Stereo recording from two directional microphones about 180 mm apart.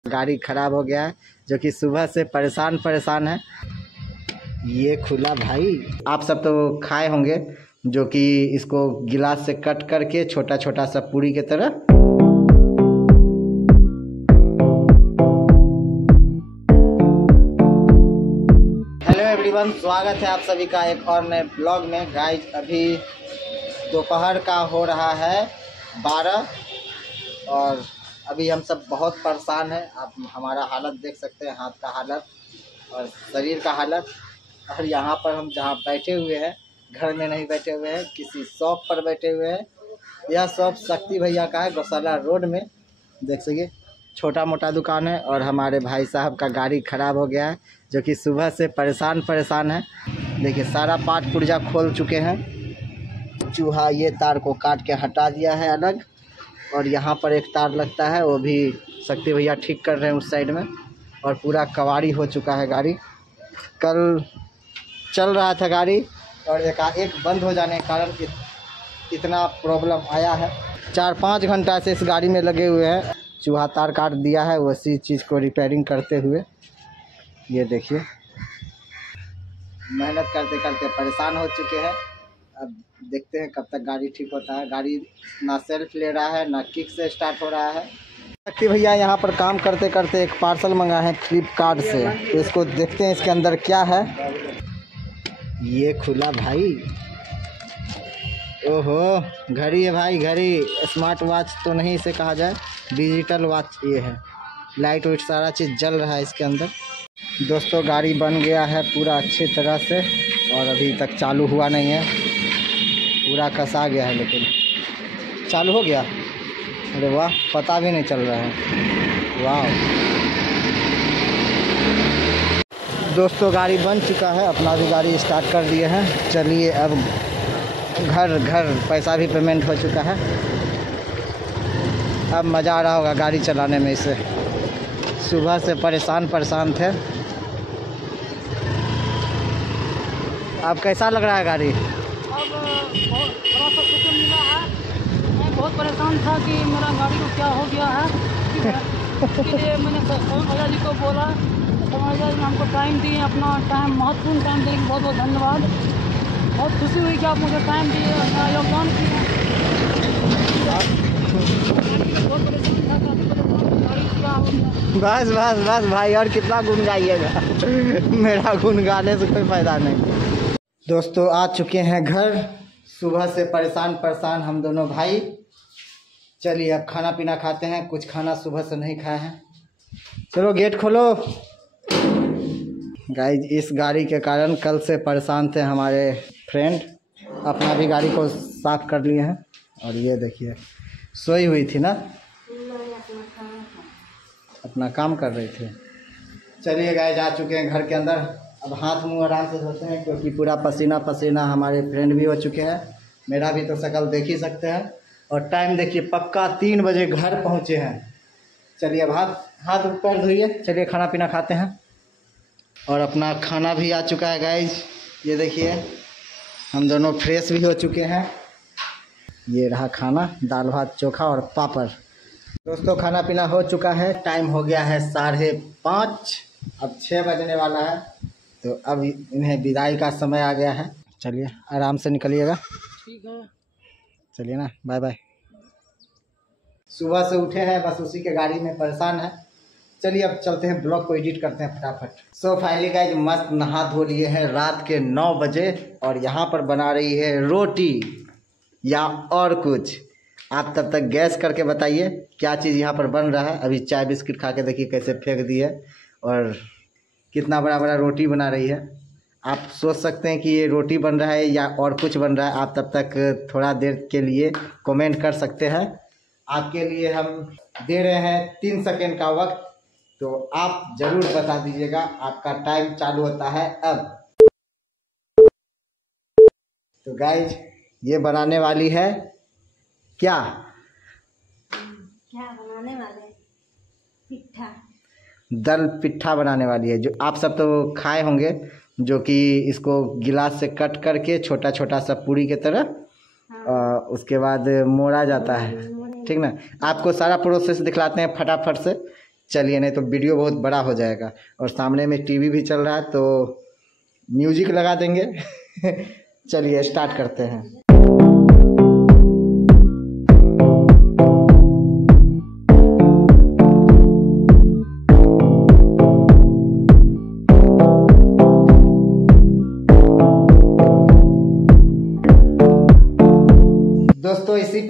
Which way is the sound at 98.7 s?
40° right (ahead or behind).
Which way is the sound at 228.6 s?
5° right (ahead or behind).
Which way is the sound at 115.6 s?
35° left (ahead or behind).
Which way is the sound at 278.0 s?
5° left (ahead or behind).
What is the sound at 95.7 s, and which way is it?
Speech, 40° right (ahead or behind).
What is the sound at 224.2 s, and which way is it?
Speech, centre (ahead or behind).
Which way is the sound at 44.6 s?
20° right (ahead or behind).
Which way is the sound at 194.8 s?
Centre (ahead or behind).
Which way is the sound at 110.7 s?
15° left (ahead or behind).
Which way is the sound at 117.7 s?
30° left (ahead or behind).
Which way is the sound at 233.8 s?
10° right (ahead or behind).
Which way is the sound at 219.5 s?
15° right (ahead or behind).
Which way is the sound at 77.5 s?
10° right (ahead or behind).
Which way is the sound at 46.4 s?
5° right (ahead or behind).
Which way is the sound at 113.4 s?
10° left (ahead or behind).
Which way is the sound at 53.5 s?
15° left (ahead or behind).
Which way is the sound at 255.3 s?
10° right (ahead or behind).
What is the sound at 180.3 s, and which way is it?
Speech, 5° left (ahead or behind).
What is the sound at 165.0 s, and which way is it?
Speech, centre (ahead or behind).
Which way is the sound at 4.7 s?
40° right (ahead or behind).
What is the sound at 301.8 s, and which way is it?
Speech, 15° right (ahead or behind).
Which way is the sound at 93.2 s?
20° left (ahead or behind).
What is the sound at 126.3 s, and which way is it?
Speech, 5° left (ahead or behind).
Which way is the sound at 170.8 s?
Centre (ahead or behind).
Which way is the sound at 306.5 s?
15° right (ahead or behind).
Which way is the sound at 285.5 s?
5° left (ahead or behind).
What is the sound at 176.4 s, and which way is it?
Speech, 5° left (ahead or behind).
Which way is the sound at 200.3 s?
20° right (ahead or behind).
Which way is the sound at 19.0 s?
Centre (ahead or behind).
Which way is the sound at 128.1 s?
Centre (ahead or behind).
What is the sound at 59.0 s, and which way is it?
Speech, 10° right (ahead or behind).